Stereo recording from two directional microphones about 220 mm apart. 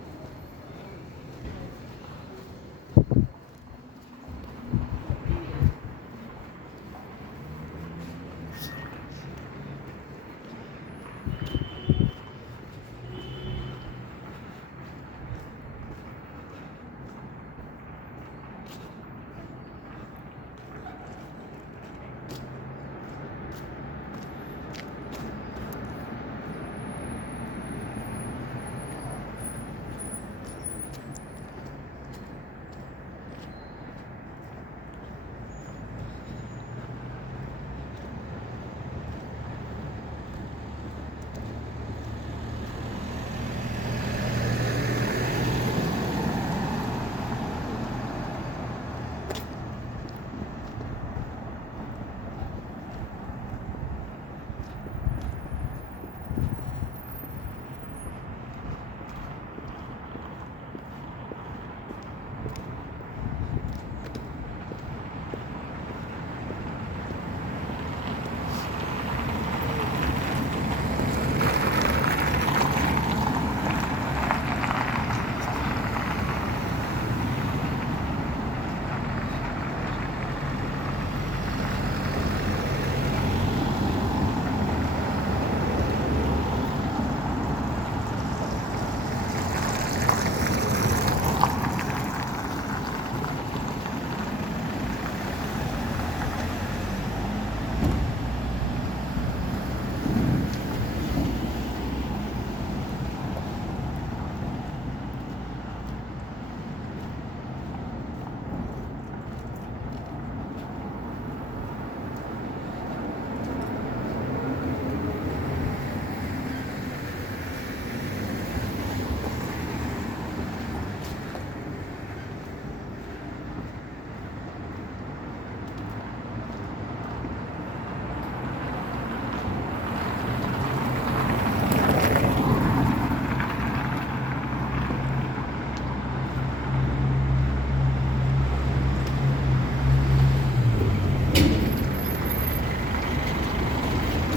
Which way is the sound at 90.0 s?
50° right (ahead or behind).